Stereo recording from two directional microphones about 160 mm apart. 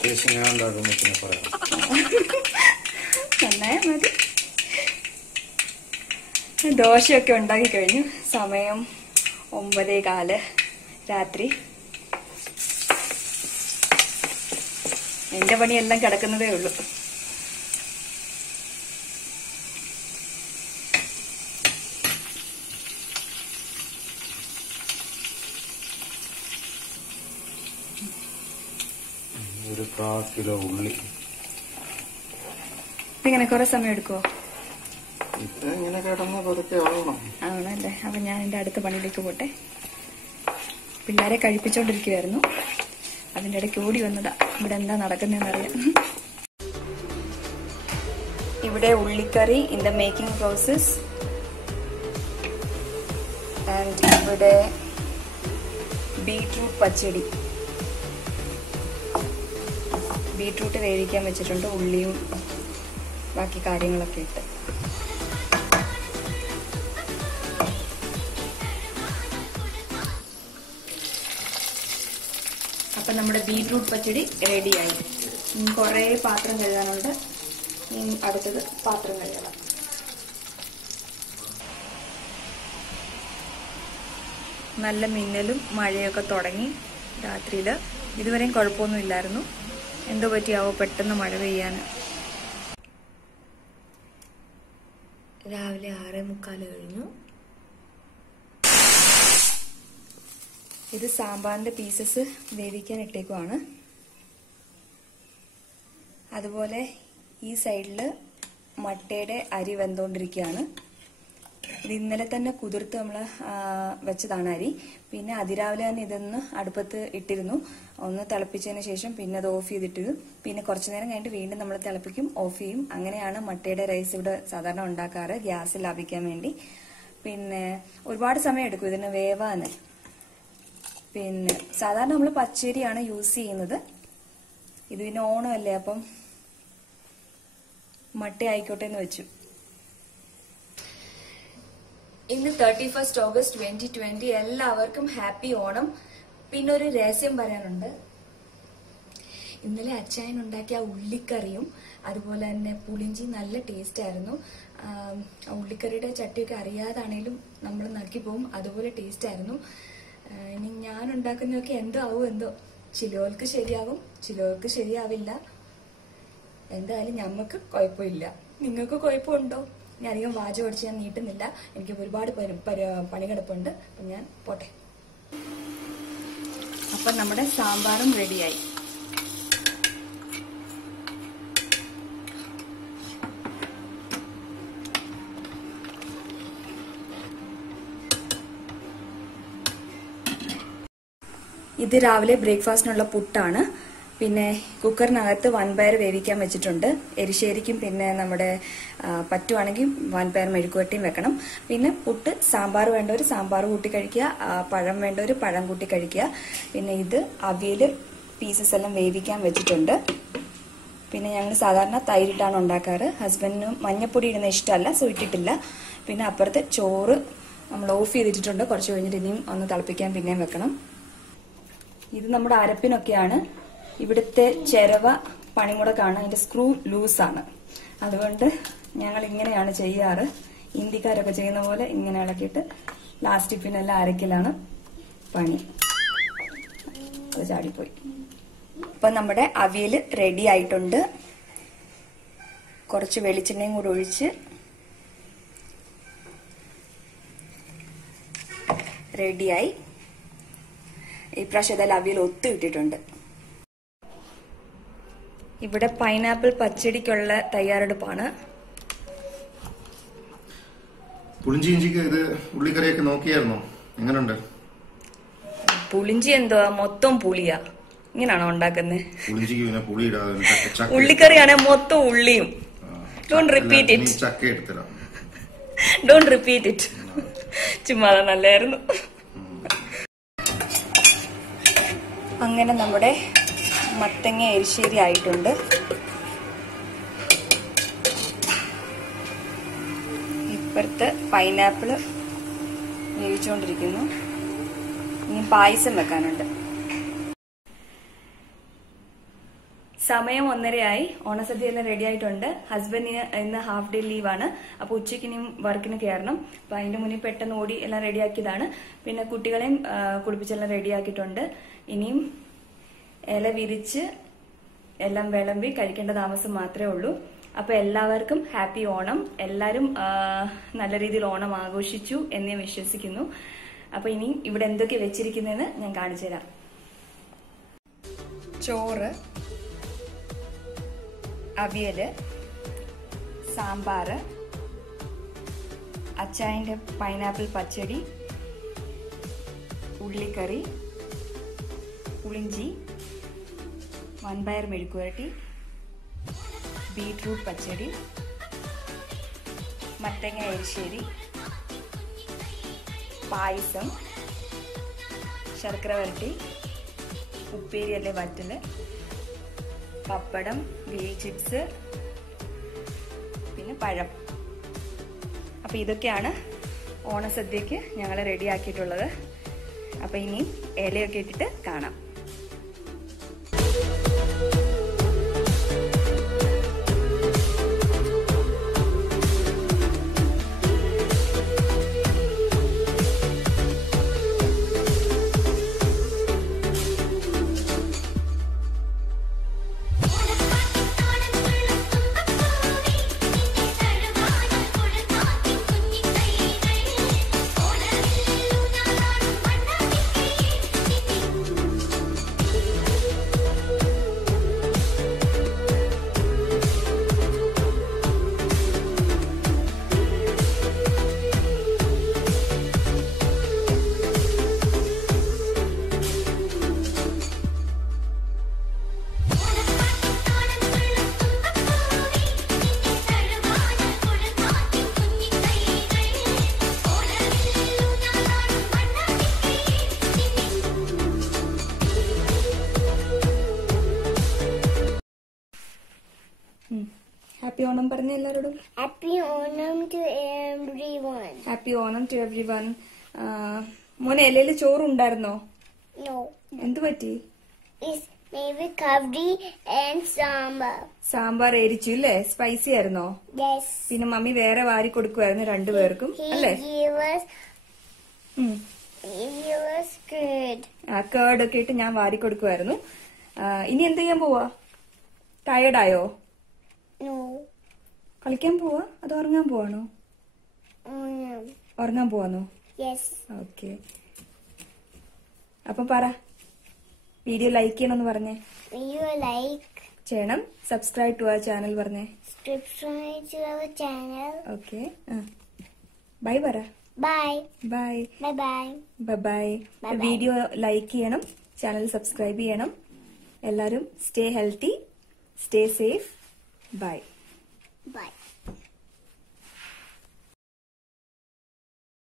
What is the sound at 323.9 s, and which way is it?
A woman's voice, 10° right (ahead or behind).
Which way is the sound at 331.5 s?
10° right (ahead or behind).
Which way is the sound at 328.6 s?
Centre (ahead or behind).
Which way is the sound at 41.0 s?
5° right (ahead or behind).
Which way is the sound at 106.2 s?
Centre (ahead or behind).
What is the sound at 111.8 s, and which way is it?
Speech, 5° right (ahead or behind).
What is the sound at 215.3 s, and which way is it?
A woman's voice, centre (ahead or behind).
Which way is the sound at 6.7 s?
5° right (ahead or behind).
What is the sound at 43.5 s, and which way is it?
Speech, centre (ahead or behind).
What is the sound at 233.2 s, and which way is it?
Speech, 85° left.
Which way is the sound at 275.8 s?
Centre (ahead or behind).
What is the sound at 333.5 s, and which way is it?
Speech, centre (ahead or behind).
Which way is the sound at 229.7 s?
90° left.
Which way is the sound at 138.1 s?
Centre (ahead or behind).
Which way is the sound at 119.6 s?
Centre (ahead or behind).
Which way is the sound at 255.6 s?
5° right (ahead or behind).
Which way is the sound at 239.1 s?
Centre (ahead or behind).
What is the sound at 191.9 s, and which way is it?
Speech, centre (ahead or behind).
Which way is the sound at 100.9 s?
10° right (ahead or behind).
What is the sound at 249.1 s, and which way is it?
Speech, centre (ahead or behind).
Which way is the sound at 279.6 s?
Centre (ahead or behind).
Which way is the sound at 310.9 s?
15° right (ahead or behind).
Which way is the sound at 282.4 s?
5° right (ahead or behind).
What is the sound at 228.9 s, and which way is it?
A woman's voice, 55° left (ahead or behind).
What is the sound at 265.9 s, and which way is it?
Speech, 5° right (ahead or behind).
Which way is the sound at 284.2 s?
5° right (ahead or behind).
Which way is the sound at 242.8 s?
5° right (ahead or behind).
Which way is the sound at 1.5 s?
5° right (ahead or behind).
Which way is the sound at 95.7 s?
Centre (ahead or behind).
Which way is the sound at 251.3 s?
5° right (ahead or behind).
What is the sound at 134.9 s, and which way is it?
A woman's voice, 5° right (ahead or behind).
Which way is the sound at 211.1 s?
Centre (ahead or behind).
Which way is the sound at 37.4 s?
5° right (ahead or behind).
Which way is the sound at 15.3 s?
5° right (ahead or behind).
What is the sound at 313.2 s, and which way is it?
A woman's voice, 20° right (ahead or behind).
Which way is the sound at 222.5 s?
75° left (ahead or behind).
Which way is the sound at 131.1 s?
Centre (ahead or behind).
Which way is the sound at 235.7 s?
Centre (ahead or behind).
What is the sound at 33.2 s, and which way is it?
Speech, centre (ahead or behind).